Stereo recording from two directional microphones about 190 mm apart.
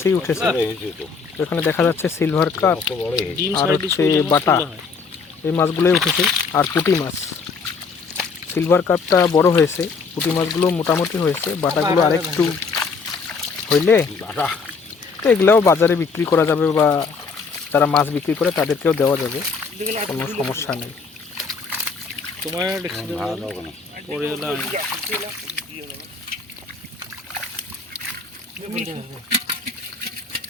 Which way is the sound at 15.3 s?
10° left (ahead or behind).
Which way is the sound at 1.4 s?
10° left (ahead or behind).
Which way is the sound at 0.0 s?
15° left (ahead or behind).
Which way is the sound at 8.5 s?
10° left (ahead or behind).